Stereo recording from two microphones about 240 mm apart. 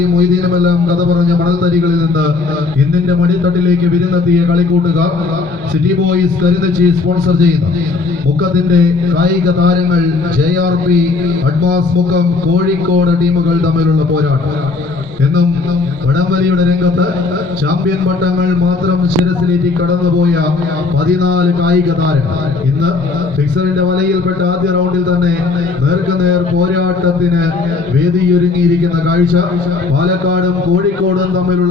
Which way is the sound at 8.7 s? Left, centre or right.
Right.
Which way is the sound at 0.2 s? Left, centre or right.
Right.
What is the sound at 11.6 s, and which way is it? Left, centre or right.
A man's voice, right.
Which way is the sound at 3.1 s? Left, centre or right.
Right.